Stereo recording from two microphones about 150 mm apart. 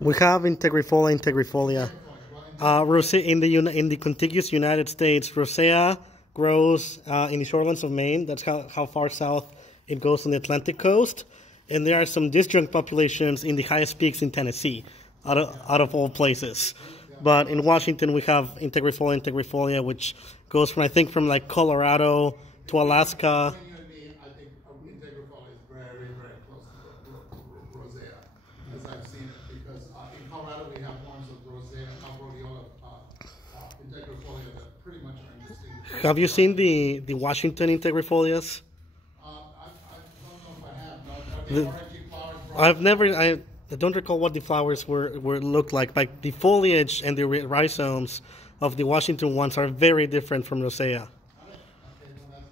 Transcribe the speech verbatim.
We have Integrifolia integrifolia. Uh, rosea in the in the contiguous United States, Rosea grows uh, in the shorelands of Maine. That's how, how far south it goes on the Atlantic coast. And there are some disjunct populations in the highest peaks in Tennessee, out of, out of all places. But in Washington, we have Integrifolia integrifolia, which goes from, I think, from like Colorado to Alaska. Have you seen the, the Washington integrifolias? Uh, I, I don't know if I have. No, are the, flowers I've never. I, I don't recall what the flowers were were looked like. Like the foliage and the rhizomes of the Washington ones are very different from Rosea.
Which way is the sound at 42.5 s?
40° left (ahead or behind).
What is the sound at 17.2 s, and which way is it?
Speech, 35° left (ahead or behind).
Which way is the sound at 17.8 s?
45° left (ahead or behind).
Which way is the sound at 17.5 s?
30° left (ahead or behind).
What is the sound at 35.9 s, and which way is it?
A man's voice, 40° left (ahead or behind).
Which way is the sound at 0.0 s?
25° left (ahead or behind).